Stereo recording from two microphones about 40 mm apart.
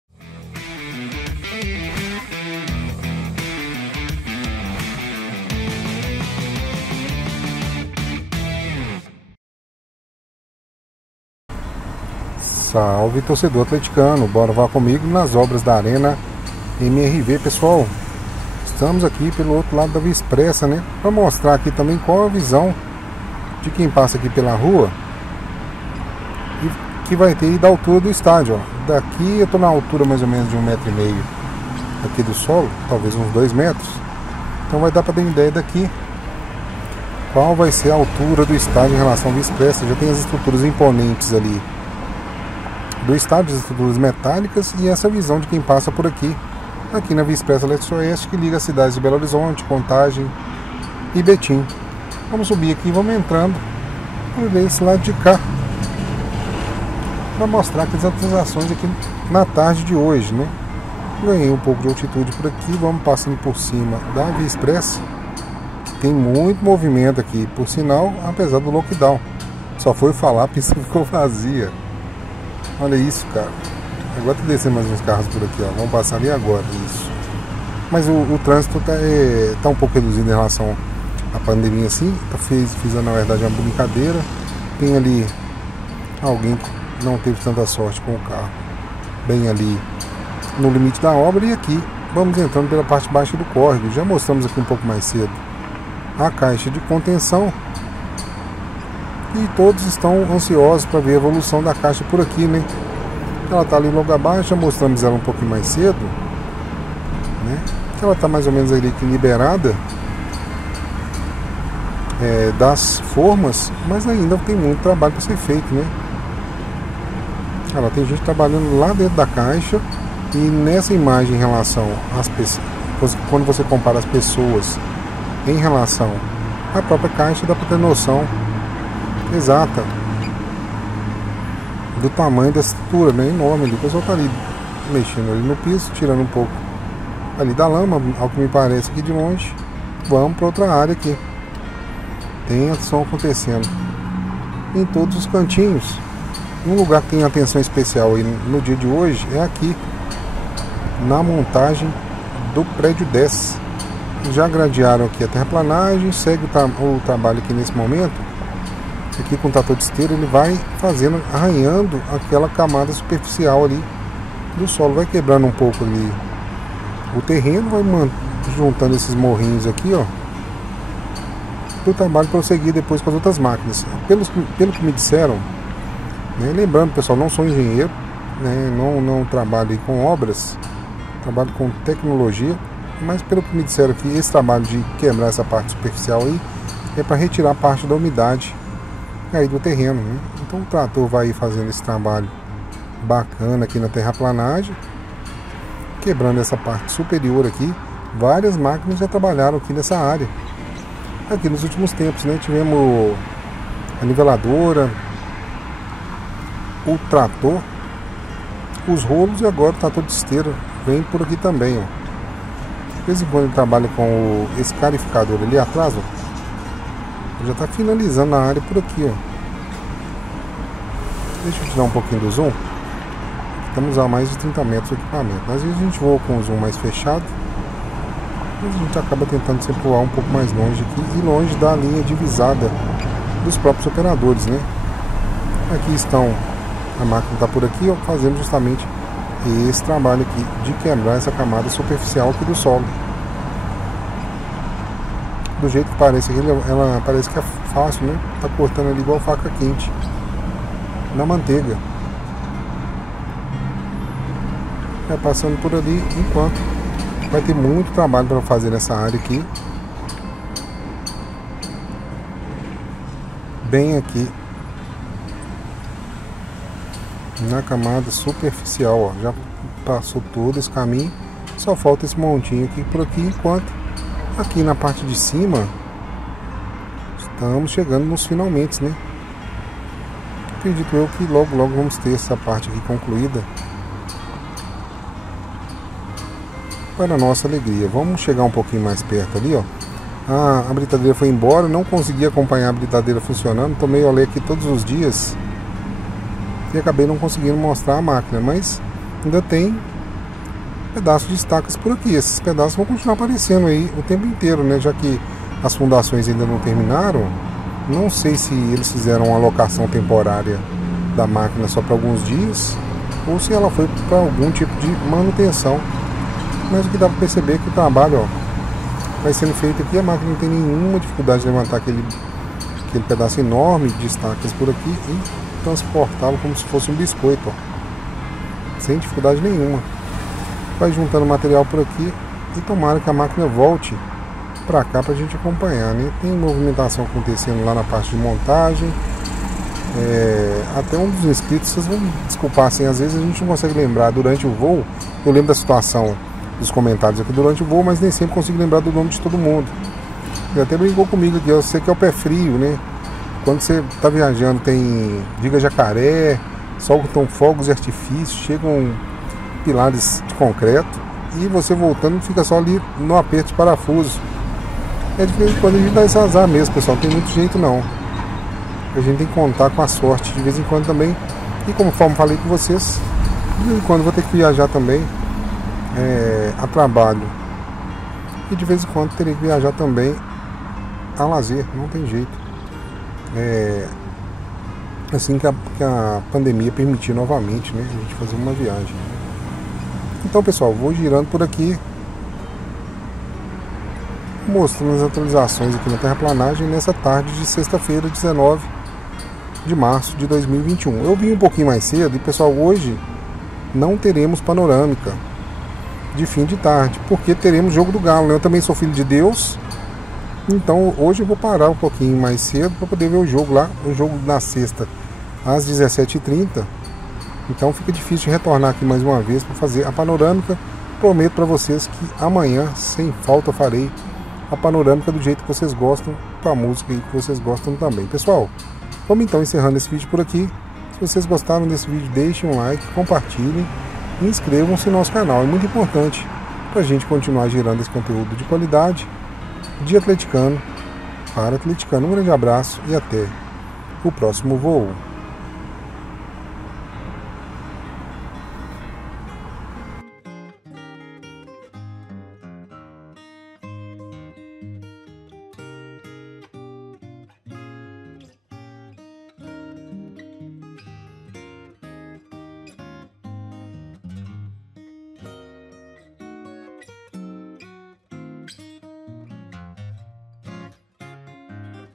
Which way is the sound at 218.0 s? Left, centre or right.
Right.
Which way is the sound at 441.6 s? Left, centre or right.
Right.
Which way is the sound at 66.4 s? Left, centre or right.
Right.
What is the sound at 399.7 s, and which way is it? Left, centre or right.
Speech, right.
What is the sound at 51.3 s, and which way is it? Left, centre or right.
Speech, right.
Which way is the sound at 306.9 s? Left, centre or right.
Right.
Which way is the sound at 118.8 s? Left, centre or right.
Right.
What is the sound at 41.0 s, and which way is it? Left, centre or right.
Speech, right.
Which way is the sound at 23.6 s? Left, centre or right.
Right.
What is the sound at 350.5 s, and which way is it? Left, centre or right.
Speech, right.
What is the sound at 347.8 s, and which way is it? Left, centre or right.
Speech, right.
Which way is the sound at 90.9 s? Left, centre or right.
Right.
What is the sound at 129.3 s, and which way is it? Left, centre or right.
Speech, right.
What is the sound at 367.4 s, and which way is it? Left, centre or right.
Speech, centre.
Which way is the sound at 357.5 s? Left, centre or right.
Right.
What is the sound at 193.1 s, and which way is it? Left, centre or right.
Speech, right.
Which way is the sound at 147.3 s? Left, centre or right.
Right.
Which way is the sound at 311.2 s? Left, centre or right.
Right.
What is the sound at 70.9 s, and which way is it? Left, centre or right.
Speech, right.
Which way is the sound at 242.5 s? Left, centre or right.
Right.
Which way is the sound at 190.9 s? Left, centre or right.
Right.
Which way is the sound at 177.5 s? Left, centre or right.
Right.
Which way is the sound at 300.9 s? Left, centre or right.
Right.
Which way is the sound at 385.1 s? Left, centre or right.
Right.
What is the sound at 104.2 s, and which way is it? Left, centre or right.
Speech, right.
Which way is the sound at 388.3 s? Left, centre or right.
Centre.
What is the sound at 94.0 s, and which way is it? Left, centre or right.
Speech, right.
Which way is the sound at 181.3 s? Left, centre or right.
Right.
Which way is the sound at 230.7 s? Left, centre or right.
Right.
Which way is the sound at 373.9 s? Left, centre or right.
Right.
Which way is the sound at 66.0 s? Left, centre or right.
Right.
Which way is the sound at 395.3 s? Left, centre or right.
Right.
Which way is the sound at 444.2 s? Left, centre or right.
Right.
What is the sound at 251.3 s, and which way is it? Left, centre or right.
Speech, right.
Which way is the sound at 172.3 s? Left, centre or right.
Right.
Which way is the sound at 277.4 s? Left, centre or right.
Right.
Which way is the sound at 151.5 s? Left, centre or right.
Right.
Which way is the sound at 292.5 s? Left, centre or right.
Right.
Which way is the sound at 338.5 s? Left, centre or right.
Right.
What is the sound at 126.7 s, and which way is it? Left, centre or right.
Speech, right.